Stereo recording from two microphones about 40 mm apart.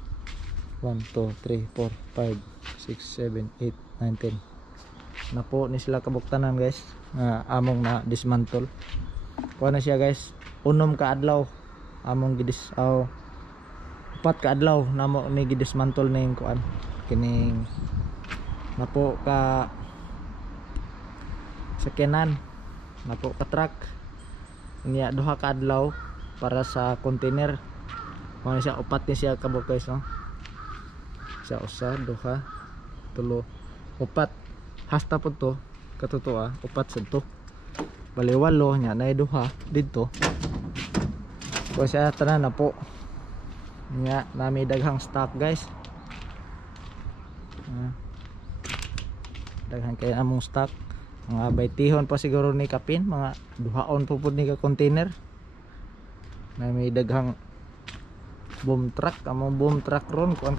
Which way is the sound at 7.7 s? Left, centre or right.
Centre.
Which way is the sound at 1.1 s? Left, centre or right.
Right.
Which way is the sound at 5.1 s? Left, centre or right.
Centre.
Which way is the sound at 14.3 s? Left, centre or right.
Left.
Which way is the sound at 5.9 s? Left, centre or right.
Centre.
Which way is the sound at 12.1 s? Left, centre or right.
Left.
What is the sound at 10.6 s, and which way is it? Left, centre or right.
A man's voice, left.